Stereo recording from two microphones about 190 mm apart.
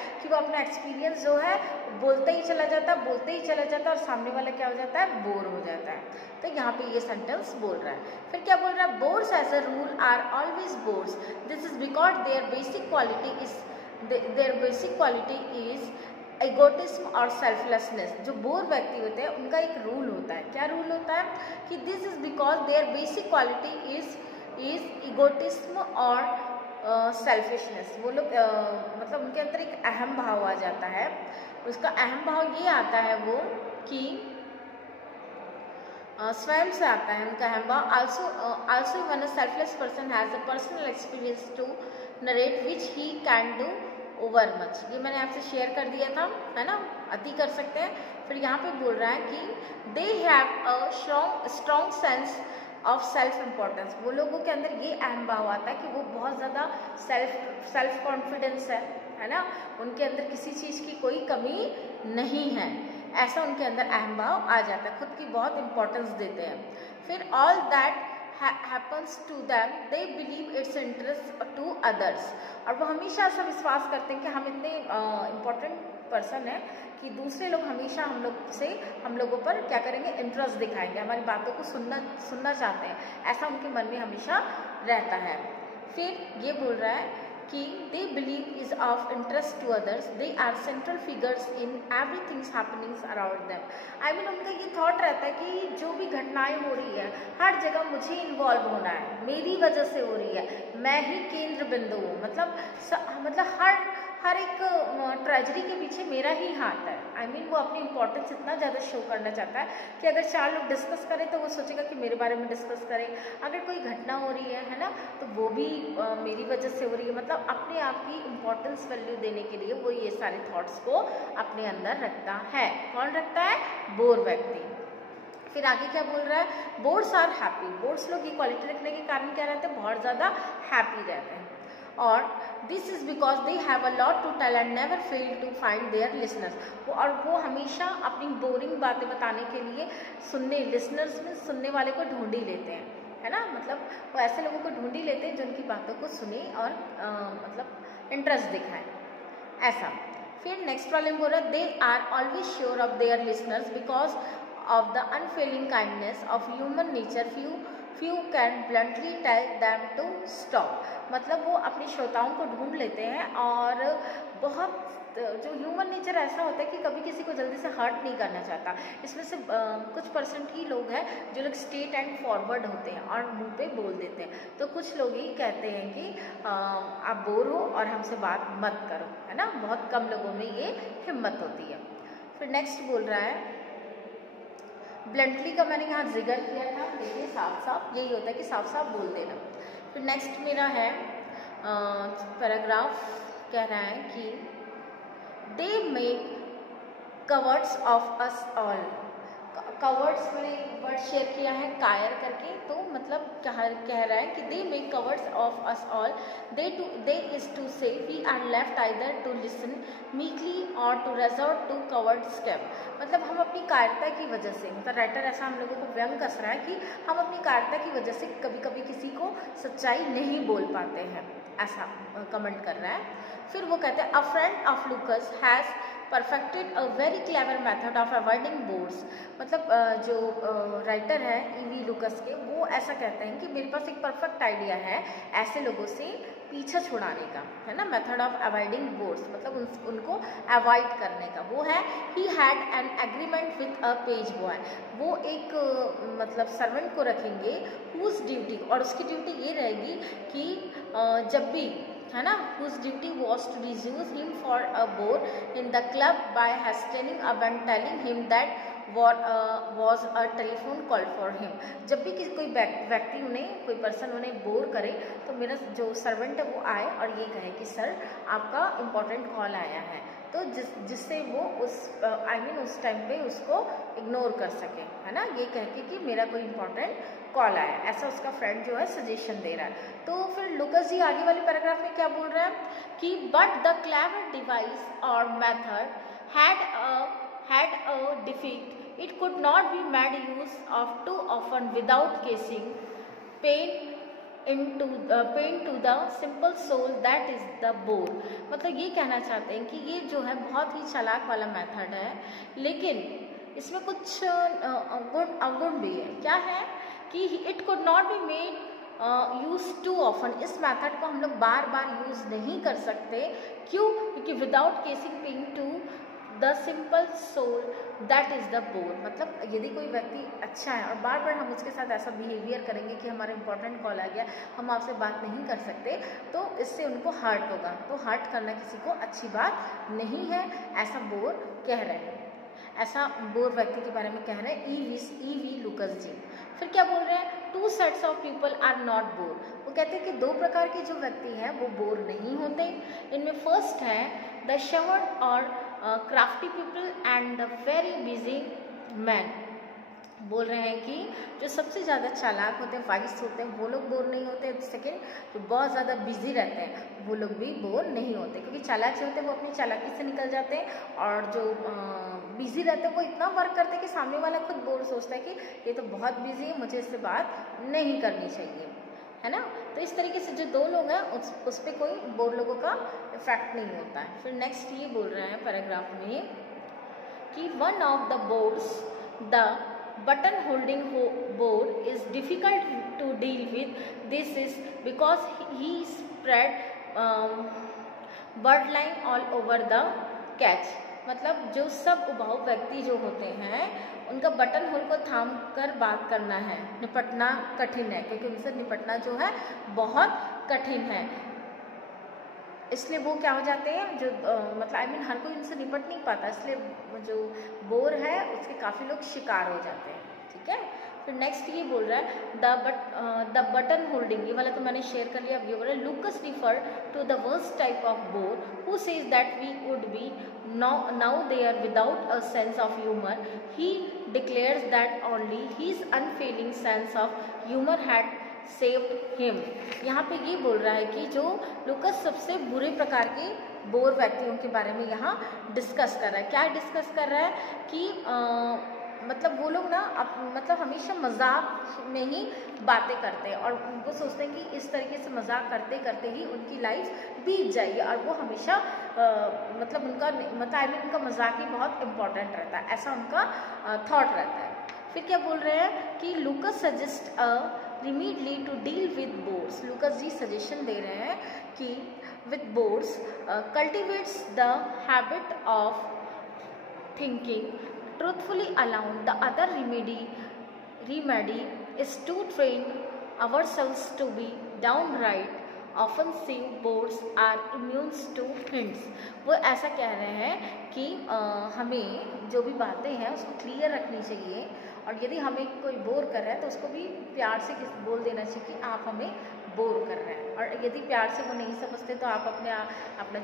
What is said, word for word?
कि वो अपना एक्सपीरियंस जो है बोलता ही चला जाता है बोलते ही चला जाता है और सामने वाला क्या हो जाता है, बोर हो जाता है। तो यहाँ पे ये सेंटेंस बोल रहा है। फिर क्या बोल रहा है, bourse as a rule are always bourse, this is because there basic quality is there basic quality is एगोटिज्म और सेल्फलेसनेस। जो बोर व्यक्ति होते हैं उनका एक रूल होता है, क्या रूल होता है कि this is because there basic quality is is egotism और सेल्फिशनेस। वो लोग uh, मतलब उनके अंदर एक अहम भाव आ जाता है। उसका अहम भाव ये आता है वो कि uh, स्वयं से आता है उनका अहम भाव। Also also when a selfless person has a personal experience to narrate which he can do over much. ये मैंने आपसे शेयर कर दिया था, है ना, अति कर सकते हैं। फिर यहाँ पे बोल रहा है कि they have a strong strong sense of self importance. वो लोगों के अंदर ये अहम भाव आता है कि वो बहुत ज़्यादा सेल्फ सेल्फ कॉन्फिडेंस है है ना, उनके अंदर किसी चीज़ की कोई कमी नहीं है, ऐसा उनके अंदर अहम भाव आ जाता है, खुद की बहुत इंपॉर्टेंस देते हैं। फिर all that happens to them they believe its interest to others। और वो हमेशा ऐसा विश्वास करते हैं कि हम इतने इम्पोर्टेंट पर्सन है कि दूसरे लोग हमेशा हम लोग से हम लोगों पर क्या करेंगे, इंटरेस्ट दिखाएंगे, हमारी बातों को सुनना सुनना चाहते हैं, ऐसा उनके मन में हमेशा रहता है। फिर ये बोल रहा है कि they believe is of interest to others, they are central figures in everything's happenings around them। I mean उनका ये थॉट रहता है कि जो भी घटनाएं हो रही है हर जगह मुझे इन्वॉल्व होना है, मेरी वजह से हो रही है, मैं ही केंद्र बिंदु हूँ। मतलब स, मतलब हर हर एक ट्रेजेडी के पीछे मेरा ही हाथ है। आई I मीन mean, वो अपनी इंपॉर्टेंस इतना ज़्यादा शो करना चाहता है कि अगर चार लोग डिस्कस करें तो वो सोचेगा कि मेरे बारे में डिस्कस करें, अगर कोई घटना हो रही है है ना तो वो भी आ, मेरी वजह से हो रही है। मतलब अपने आप की इम्पोर्टेंस वैल्यू देने के लिए वो ये सारे थॉट्स को अपने अंदर रखता है। कौन रखता है, बोर व्यक्ति। फिर आगे क्या बोल रहा है, बोर्ड्स आर हैप्पी। बोर्ड्स लोग ये क्वालिटी रखने के कारण क्या रहते हैं, बहुत ज़्यादा हैप्पी रहते हैं। और this is because they have a lot to tell and never fail to find there listeners. वो और वो हमेशा अपनी बोरिंग बातें बताने के लिए सुनने लिसनर्स में सुनने वाले को ढूंढ ही लेते हैं, है ना। मतलब वो ऐसे लोगों को ढूंढ ही लेते हैं जो उनकी बातों को सुने और आ, मतलब इंटरेस्ट दिखाएं, ऐसा। फिर नेक्स्ट वाले में बोल रहा है, they are always sure of their listeners because of the unfailing kindness of human nature, few few can bluntly tell them to stop। मतलब वो अपने श्रोताओं को ढूंढ लेते हैं और बहुत जो ह्यूमन नेचर ऐसा होता है कि कभी किसी को जल्दी से हर्ट नहीं करना चाहता। इसमें से आ, कुछ परसेंट ही लोग हैं जो लोग स्ट्रेट एंड फॉरवर्ड होते हैं और मुंह पे बोल देते हैं। तो कुछ लोग ही कहते हैं कि आ, आप बोर हो और हमसे बात मत करो, है ना। बहुत कम लोगों में ये हिम्मत होती है। फिर नेक्स्ट बोल रहा है, ब्लंटली का मैंने यहाँ जिक्र किया था, देखिए साफ साफ यही होता है कि साफ साफ बोल देना। फिर नेक्स्ट मेरा है पैराग्राफ, कह रहा है कि they make coverts of us all. Coverts मैंने वर्ड शेयर किया है कायर करके, तो मतलब कह कह रहा है कि they make coverts of us all, they to they is to से we are left either to listen मीकली और to resort to covered step. मतलब हम अपनी कायरता की वजह से, मतलब राइटर ऐसा हम लोगों को व्यंग कस रहा है कि हम अपनी कायरता की वजह से कभी कभी किसी को सच्चाई नहीं बोल पाते हैं, ऐसा कमेंट कर रहा है। फिर वो कहते हैं, अ friend of लूकस has perfected a very clever method of avoiding boards. मतलब जो राइटर है ईवी लूकस के, वो ऐसा कहते हैं कि मेरे पास एक परफेक्ट आइडिया है ऐसे लोगों से पीछा छुड़ाने का, है ना। मेथड ऑफ अवॉइडिंग बोर्ड्स मतलब उन, उनको अवॉइड करने का, वो है he had an agreement with a page boy. वो एक मतलब सर्वेंट को रखेंगे हुज ड्यूटी, और उसकी ड्यूटी ये रहेगी कि जब भी है ना, whose duty was to reduce him for a bore in the club by hastening up and telling him that what uh, was a telephone call for him। जब भी किसी कोई व्यक्ति उन्हें कोई पर्सन उन्हें बोर करे तो मेरा जो सर्वेंट है वो आए और ये कहे कि सर आपका इम्पोर्टेंट कॉल आया है, तो जिस जिससे वो उस आई मीन उस टाइम पे उसको इग्नोर कर सके, है ना, ये कह के कि मेरा कोई इम्पोर्टेंट कॉल आया, ऐसा उसका फ्रेंड जो है सजेशन दे रहा है। तो फिर लुकास जी आगे वाले पैराग्राफ में क्या बोल रहे हैं कि बट द क्लेवर डिवाइस और method had a had a defect. It could not be made use of too often without casing pain into the pain to the simple soul that is the bore। मतलब ये कहना चाहते हैं कि ये जो है बहुत ही चालाक वाला मेथड है, लेकिन इसमें कुछ गुण अवगुण भी है। क्या है कि it could not be made use to often, इस मेथड को हम लोग बार बार यूज़ नहीं कर सकते। क्यों? क्योंकि without casing pain to the simple soul that is the bore. मतलब यदि कोई व्यक्ति अच्छा है और बार बार हम उसके साथ ऐसा बिहेवियर करेंगे कि हमारा इंपॉर्टेंट कॉल आ गया, हम आपसे बात नहीं कर सकते, तो इससे उनको हर्ट होगा। तो हर्ट करना किसी को अच्छी बात नहीं है, ऐसा बोर कह रहे हैं, ऐसा बोर व्यक्ति के बारे में कह रहे हैं E V E V Lucas जी। फिर क्या बोल रहे हैं? Two sets of people are not bore. वो कहते हैं कि दो प्रकार के जो व्यक्ति हैं वो बोर नहीं होते। इनमें फर्स्ट है द शवर्ड और crafty people and the very busy man. बोल रहे हैं कि जो सबसे ज़्यादा चालाक होते हैं, वाइस होते हैं, वो लोग बोर नहीं होते। सेकेंड, जो बहुत ज़्यादा बिजी रहते हैं वो लोग भी बोर नहीं होते, क्योंकि चालाक जो होते हैं वो अपनी चालाकी से निकल जाते हैं, और जो बिजी रहते हैं वो इतना वर्क करते हैं कि सामने वाला खुद बोर सोचता है कि ये तो बहुत बिजी है, मुझे इससे बात नहीं करनी चाहिए, है ना। तो इस तरीके से जो दो लोग हैं उस उस पर कोई बोर लोगों का इफेक्ट नहीं होता है। फिर नेक्स्ट ये बोल रहे हैं पैराग्राफ में कि one of the boards the button holding board is difficult to deal with. This is because he spread um, bird line all over the catch। मतलब जो सब उबाऊ व्यक्ति जो होते हैं उनका बटन होल को थाम कर बात करना है, निपटना कठिन है, क्योंकि उनसे निपटना जो है बहुत कठिन है। इसलिए वो क्या हो जाते हैं, जो आ, मतलब आई मीन हर कोई उनसे निपट नहीं पाता, इसलिए जो बोर है उसके काफ़ी लोग शिकार हो जाते हैं। ठीक है। फिर नेक्स्ट ये बोल रहा है the but the button holding, ये वाला तो मैंने शेयर कर लिया। अब ये बोल रहा है Lucas refer to the worst type of bore who says that we would be now there without a sense of humour. He declares that only his unfailing sense of humour had saved him. यहाँ पे ये बोल रहा है कि जो Lucas सबसे बुरे प्रकार के बोर व्यक्तियों के बारे में यहाँ डिस्कस कर रहा है। क्या डिस्कस कर रहा है कि आ, मतलब वो लोग ना अब मतलब हमेशा मजाक में ही बातें करते हैं, और वो सोचते हैं कि इस तरीके से मजाक करते करते ही उनकी लाइफ बीत जाएगी, और वो हमेशा आ, मतलब उनका मतलब आई मीन उनका मजाक ही बहुत इम्पोर्टेंट रहता है, ऐसा उनका थॉट रहता है। फिर क्या बोल रहे हैं कि Lucas suggest a रिमीडली to deal with boards. Lucas ji suggestion दे रहे हैं कि with boards cultivates the habit of thinking truthfully alone. The other remedy remedy is to train ourselves to be downright offensive. Boards are immune to hints. वो ऐसा कह रहे हैं कि आ, हमें जो भी बातें हैं उसको क्लियर रखनी चाहिए, और यदि हमें कोई बोर कर रहा है तो उसको भी प्यार से किस बोल देना चाहिए कि आप हमें बोर कर रहे हैं, और यदि प्यार से वो नहीं समझते तो आप अपने अपना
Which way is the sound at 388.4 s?
35° left (ahead or behind).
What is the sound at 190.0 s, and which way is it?
A woman's voice, 25° left (ahead or behind).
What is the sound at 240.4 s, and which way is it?
A woman's voice, 15° left (ahead or behind).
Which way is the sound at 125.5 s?
15° left (ahead or behind).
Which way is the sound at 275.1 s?
15° left (ahead or behind).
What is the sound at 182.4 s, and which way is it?
A woman's voice, 15° left (ahead or behind).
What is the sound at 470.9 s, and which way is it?
A woman's voice, 25° left (ahead or behind).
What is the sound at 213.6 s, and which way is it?
A woman's voice, 15° left (ahead or behind).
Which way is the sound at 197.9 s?
15° left (ahead or behind).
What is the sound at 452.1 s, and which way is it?
A woman's voice, 10° left (ahead or behind).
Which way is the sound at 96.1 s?
10° left (ahead or behind).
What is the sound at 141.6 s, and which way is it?
A woman's voice, 10° left (ahead or behind).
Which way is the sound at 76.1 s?
10° left (ahead or behind).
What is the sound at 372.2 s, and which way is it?
A woman's voice, 15° left (ahead or behind).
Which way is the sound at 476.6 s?
30° left (ahead or behind).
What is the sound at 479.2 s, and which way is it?
A woman's voice, 25° left (ahead or behind).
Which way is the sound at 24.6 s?
20° left (ahead or behind).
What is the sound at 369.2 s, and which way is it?
A woman's voice, 25° left (ahead or behind).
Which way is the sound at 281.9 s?
20° left (ahead or behind).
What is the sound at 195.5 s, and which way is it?
A woman's voice, 20° left (ahead or behind).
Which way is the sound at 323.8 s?
15° left (ahead or behind).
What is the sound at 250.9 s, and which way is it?
A woman's voice, 20° left (ahead or behind).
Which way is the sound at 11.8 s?
20° left (ahead or behind).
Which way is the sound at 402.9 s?
15° left (ahead or behind).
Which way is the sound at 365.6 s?
15° left (ahead or behind).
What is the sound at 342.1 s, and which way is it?
A woman's voice, 20° left (ahead or behind).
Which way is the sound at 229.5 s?
15° left (ahead or behind).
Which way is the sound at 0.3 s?
15° left (ahead or behind).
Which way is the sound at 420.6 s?
30° left (ahead or behind).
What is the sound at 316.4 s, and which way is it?
A woman's voice, 30° left (ahead or behind).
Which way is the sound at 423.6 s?
30° left (ahead or behind).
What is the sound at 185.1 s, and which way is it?
A woman's voice, 15° left (ahead or behind).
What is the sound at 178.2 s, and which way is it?
A woman's voice, 10° left (ahead or behind).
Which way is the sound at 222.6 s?
15° left (ahead or behind).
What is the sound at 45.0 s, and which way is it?
A woman's voice, 20° left (ahead or behind).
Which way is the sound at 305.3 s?
15° left (ahead or behind).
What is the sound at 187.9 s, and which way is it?
A woman's voice, 15° left (ahead or behind).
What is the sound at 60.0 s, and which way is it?
A woman's voice, 10° left (ahead or behind).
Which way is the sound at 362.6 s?
15° left (ahead or behind).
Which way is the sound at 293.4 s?
30° left (ahead or behind).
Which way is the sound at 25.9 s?
20° left (ahead or behind).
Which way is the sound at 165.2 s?
10° left (ahead or behind).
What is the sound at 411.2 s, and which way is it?
A woman's voice, 25° left (ahead or behind).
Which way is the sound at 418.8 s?
30° left (ahead or behind).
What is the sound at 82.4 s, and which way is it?
A woman's voice, 10° left (ahead or behind).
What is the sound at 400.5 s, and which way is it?
A woman's voice, 25° left (ahead or behind).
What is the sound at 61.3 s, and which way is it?
A woman's voice, 15° left (ahead or behind).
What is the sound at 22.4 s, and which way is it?
A woman's voice, 20° left (ahead or behind).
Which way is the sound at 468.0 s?
25° left (ahead or behind).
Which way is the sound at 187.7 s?
15° left (ahead or behind).